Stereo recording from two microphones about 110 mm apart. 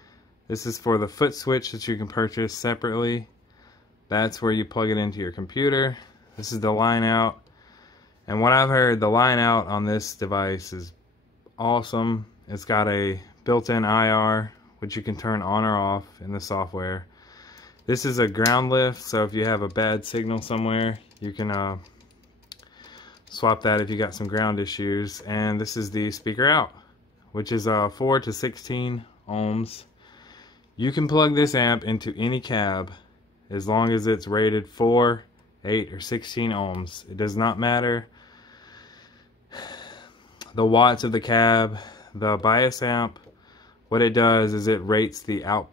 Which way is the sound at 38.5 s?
40° left (ahead or behind).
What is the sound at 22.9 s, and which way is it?
Speech, 45° left (ahead or behind).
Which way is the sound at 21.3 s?
40° left (ahead or behind).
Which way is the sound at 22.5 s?
40° left (ahead or behind).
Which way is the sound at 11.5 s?
45° left (ahead or behind).